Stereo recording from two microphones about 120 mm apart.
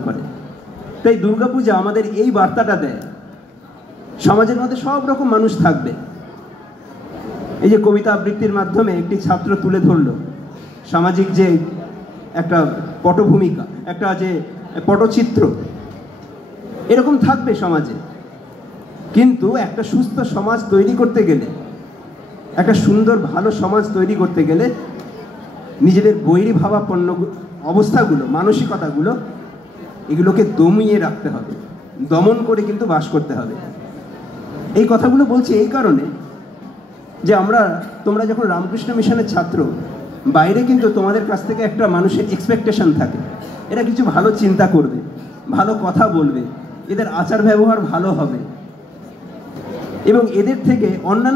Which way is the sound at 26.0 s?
30° left (ahead or behind).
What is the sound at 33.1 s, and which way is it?
A man's voice, 25° left (ahead or behind).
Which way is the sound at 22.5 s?
20° left (ahead or behind).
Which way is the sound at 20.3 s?
30° left (ahead or behind).